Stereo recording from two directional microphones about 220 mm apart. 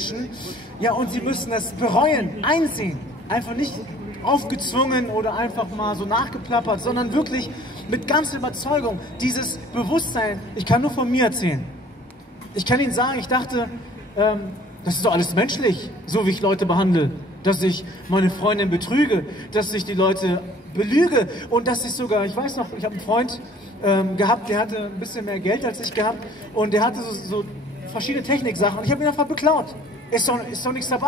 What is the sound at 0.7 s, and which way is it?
A man's voice, 20° left (ahead or behind).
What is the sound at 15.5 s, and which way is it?
A man's voice, 20° left (ahead or behind).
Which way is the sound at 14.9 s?
20° left (ahead or behind).